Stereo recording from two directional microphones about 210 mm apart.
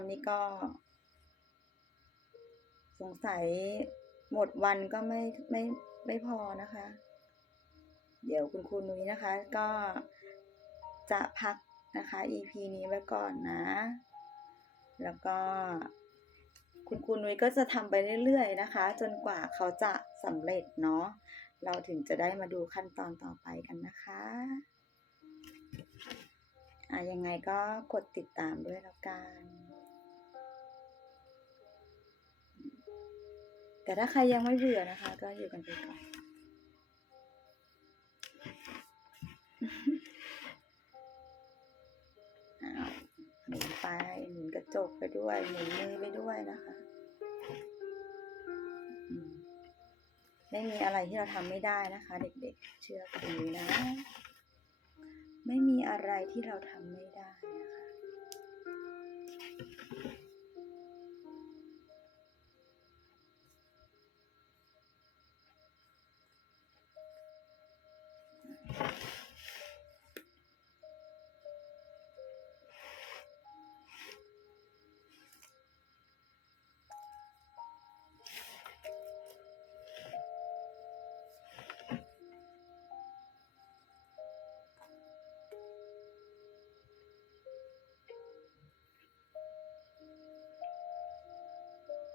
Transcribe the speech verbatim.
นี่ก็สงสัยหมดวันก็ไม่ไม่ไม่พอนะคะเดี๋ยวคุณครูนุ้ยนะคะก็จะพักนะคะ อี พี นี้ไว้ก่อนนะแล้วก็คุณครูนุ้ยก็จะทำไปเรื่อยๆนะคะจนกว่าเขาจะสำเร็จเนาะเราถึงจะได้มาดูขั้นตอนต่อไปกันนะคะอ่ะยังไงก็กดติดตามด้วยแล้วกันแต่ถ้าใครยังไม่เบื่อนะคะก็อยู่กันไปก่อนหมุนไปหมุนกระจกไปด้วยหมุนมือไปด้วยนะคะไม่มีอะไรที่เราทำไม่ได้นะคะเด็กๆเชื่อกันนี้นะไม่มีอะไรที่เราทำไม่ได้นะคะ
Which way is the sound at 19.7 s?
25° right (ahead or behind).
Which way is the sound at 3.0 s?
15° left (ahead or behind).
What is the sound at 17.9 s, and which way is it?
Speech, 15° right (ahead or behind).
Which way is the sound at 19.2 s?
10° right (ahead or behind).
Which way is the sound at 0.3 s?
20° right (ahead or behind).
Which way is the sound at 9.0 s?
20° right (ahead or behind).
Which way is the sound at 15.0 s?
20° right (ahead or behind).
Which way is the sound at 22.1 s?
20° right (ahead or behind).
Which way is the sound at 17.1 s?
25° right (ahead or behind).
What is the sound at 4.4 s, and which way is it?
Speech, 20° right (ahead or behind).